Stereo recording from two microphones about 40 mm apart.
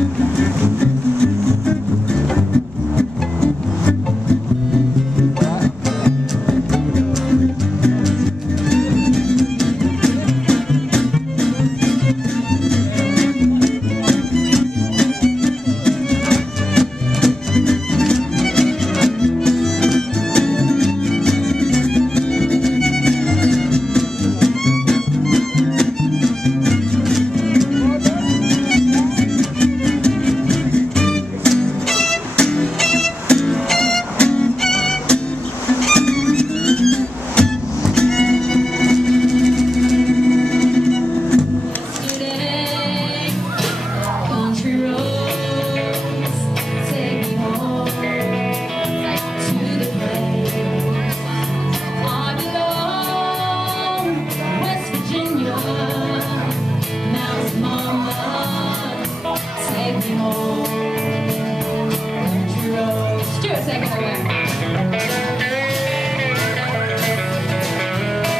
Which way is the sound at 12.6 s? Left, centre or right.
Centre.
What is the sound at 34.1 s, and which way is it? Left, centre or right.
Music, left.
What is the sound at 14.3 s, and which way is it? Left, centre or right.
Music, centre.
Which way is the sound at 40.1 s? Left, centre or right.
Centre.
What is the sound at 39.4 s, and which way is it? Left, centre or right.
Music, centre.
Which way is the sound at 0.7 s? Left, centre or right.
Left.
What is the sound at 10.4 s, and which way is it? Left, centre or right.
Music, centre.